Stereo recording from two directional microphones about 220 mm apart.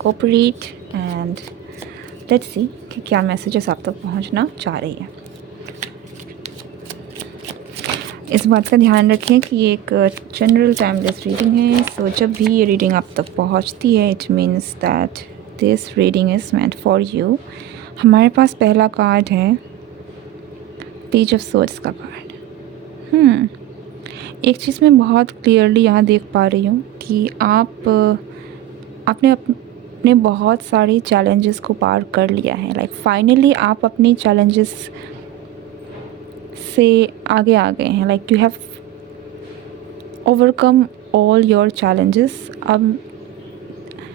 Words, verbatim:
cooperate and let's see कि क्या messages आप तक पहुंचना चाह रही है। इस बात का ध्यान रखें कि ये एक जनरल टाइमलेस रीडिंग है, सो so, जब भी ये रीडिंग आप तक पहुंचती है it means that this reading is meant for you. हमारे पास पहला कार्ड है पेज ऑफ सोर्ड्स का कार्ड। हम्म एक चीज़ मैं बहुत क्लियरली यहाँ देख पा रही हूँ कि आप आपने अपने बहुत सारे चैलेंजेस को पार कर लिया है। लाइक फाइनली आप अपने चैलेंजेस से आगे आ गए हैं। Like you have overcome all your challenges. अब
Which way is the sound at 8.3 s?
50° right (ahead or behind).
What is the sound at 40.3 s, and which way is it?
A woman's voice, 50° right (ahead or behind).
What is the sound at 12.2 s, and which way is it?
A woman's voice, 40° right (ahead or behind).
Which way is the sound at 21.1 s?
50° right (ahead or behind).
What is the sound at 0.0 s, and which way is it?
A woman's voice, 50° right (ahead or behind).